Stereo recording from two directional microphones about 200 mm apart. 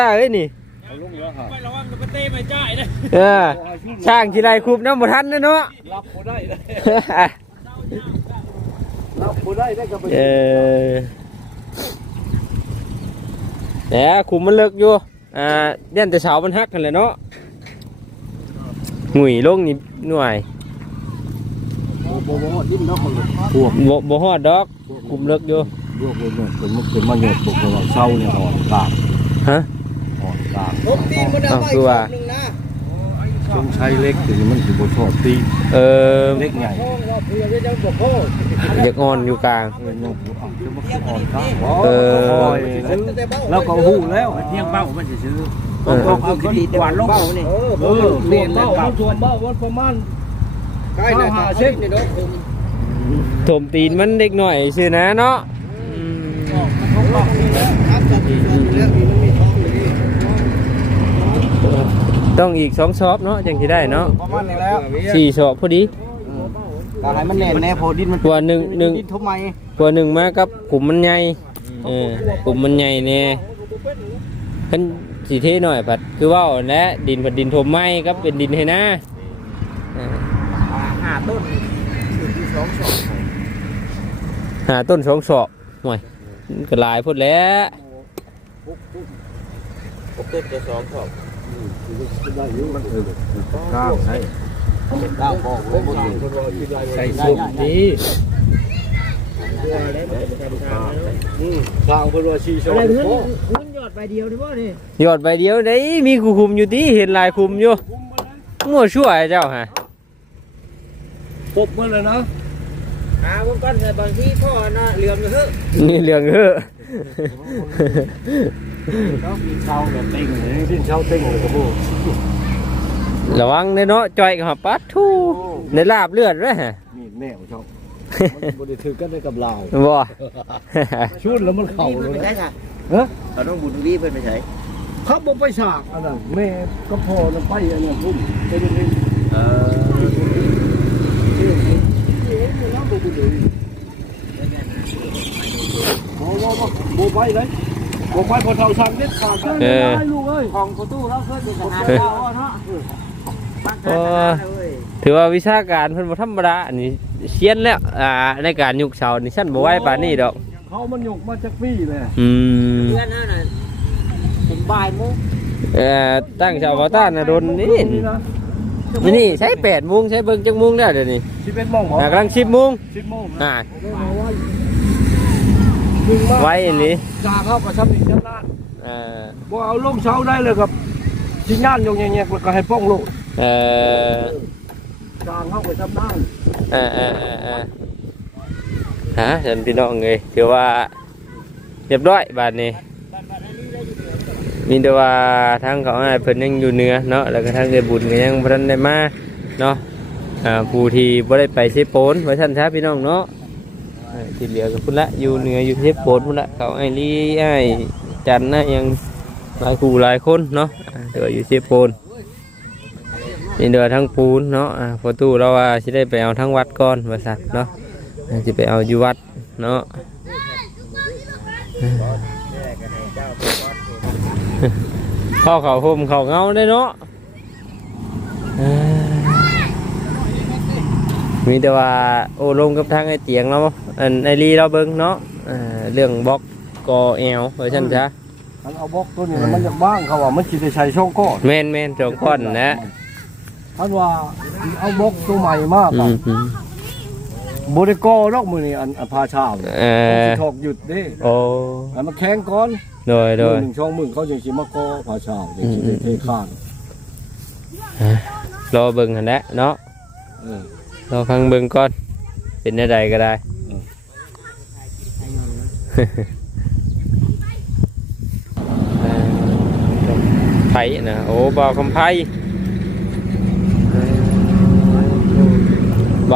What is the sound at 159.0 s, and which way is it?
Speech, 15° left (ahead or behind).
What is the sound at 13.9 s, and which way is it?
Speech, 30° left (ahead or behind).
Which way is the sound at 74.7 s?
25° left (ahead or behind).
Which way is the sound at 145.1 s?
35° right (ahead or behind).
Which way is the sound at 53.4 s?
40° left (ahead or behind).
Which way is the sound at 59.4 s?
40° right (ahead or behind).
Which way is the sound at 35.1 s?
55° left (ahead or behind).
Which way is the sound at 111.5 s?
55° right (ahead or behind).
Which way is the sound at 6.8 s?
25° left (ahead or behind).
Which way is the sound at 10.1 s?
45° left (ahead or behind).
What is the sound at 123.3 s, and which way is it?
Speech, 20° left (ahead or behind).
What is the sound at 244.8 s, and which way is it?
Speech, 10° right (ahead or behind).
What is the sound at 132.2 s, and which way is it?
Speech, 65° right (ahead or behind).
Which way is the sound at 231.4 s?
15° left (ahead or behind).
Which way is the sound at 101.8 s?
45° right (ahead or behind).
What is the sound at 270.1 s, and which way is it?
Vehicle, 45° right (ahead or behind).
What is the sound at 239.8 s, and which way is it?
Speech, 5° right (ahead or behind).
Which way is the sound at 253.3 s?
10° left (ahead or behind).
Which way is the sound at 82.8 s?
25° left (ahead or behind).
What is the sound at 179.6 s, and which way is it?
Speech, centre (ahead or behind).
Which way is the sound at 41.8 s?
15° left (ahead or behind).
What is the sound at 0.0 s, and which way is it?
Speech, 5° left (ahead or behind).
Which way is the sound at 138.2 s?
40° right (ahead or behind).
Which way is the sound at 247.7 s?
10° right (ahead or behind).